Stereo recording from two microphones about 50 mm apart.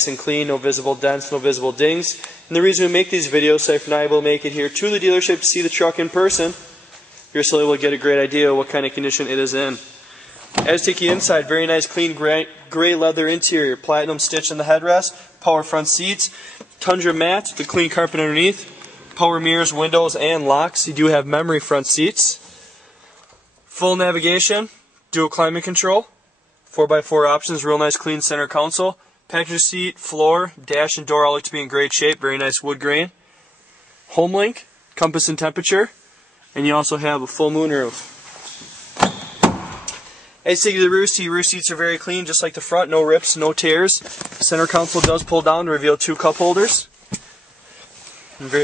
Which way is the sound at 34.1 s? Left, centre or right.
Centre.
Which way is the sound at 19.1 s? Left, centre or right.
Centre.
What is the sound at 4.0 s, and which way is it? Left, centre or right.
A man's voice, left.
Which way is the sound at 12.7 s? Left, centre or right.
Left.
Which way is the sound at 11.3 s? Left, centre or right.
Left.